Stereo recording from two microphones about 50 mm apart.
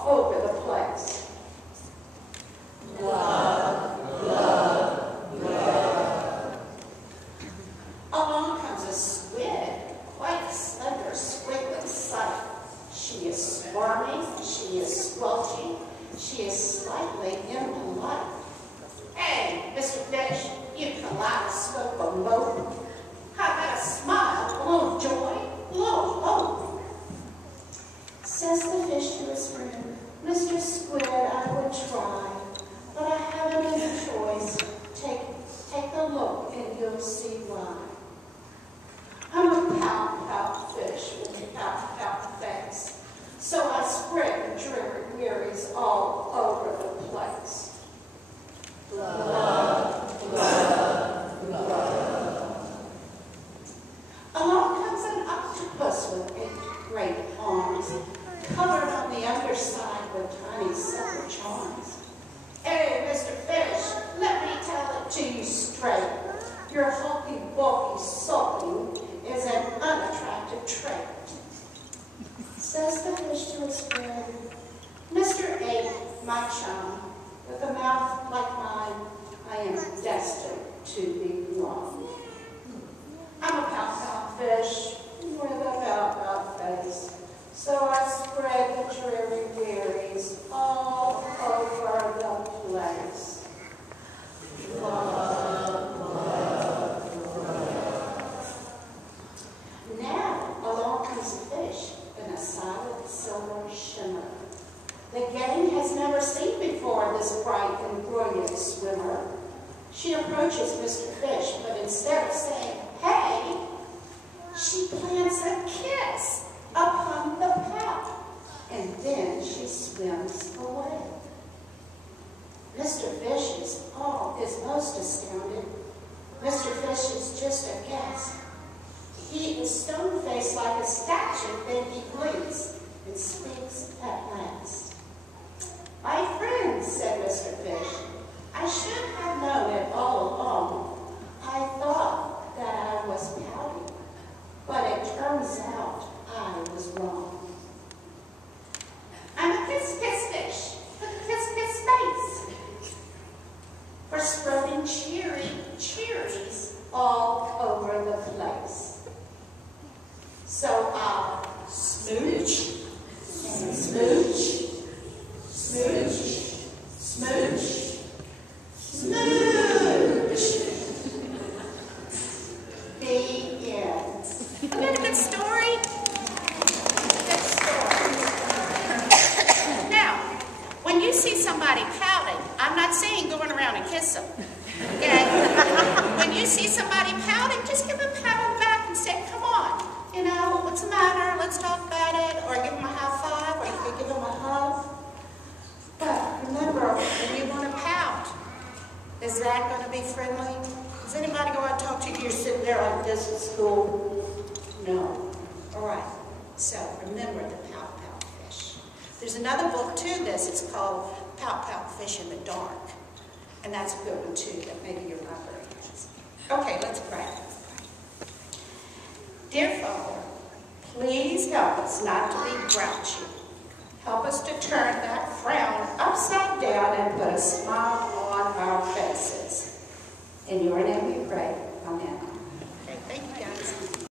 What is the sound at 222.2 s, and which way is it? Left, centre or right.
Speech, right.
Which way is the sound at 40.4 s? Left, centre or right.
Right.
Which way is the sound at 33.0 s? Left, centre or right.
Centre.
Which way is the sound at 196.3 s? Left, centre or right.
Centre.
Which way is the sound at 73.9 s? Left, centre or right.
Right.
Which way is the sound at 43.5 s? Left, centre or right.
Centre.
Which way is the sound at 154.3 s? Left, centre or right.
Right.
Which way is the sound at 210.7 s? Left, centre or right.
Centre.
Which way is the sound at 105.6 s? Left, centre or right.
Centre.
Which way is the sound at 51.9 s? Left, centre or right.
Right.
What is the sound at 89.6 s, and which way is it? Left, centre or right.
A woman's voice, right.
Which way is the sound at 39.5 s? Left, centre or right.
Centre.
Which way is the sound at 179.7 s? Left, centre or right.
Right.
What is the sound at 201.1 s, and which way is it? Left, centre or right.
A woman's voice, centre.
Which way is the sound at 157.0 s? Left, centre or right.
Centre.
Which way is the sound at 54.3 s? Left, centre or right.
Centre.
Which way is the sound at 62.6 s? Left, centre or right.
Centre.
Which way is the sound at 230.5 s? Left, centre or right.
Centre.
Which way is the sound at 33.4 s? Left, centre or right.
Right.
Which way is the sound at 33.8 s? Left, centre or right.
Centre.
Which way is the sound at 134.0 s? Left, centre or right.
Centre.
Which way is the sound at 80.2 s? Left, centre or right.
Right.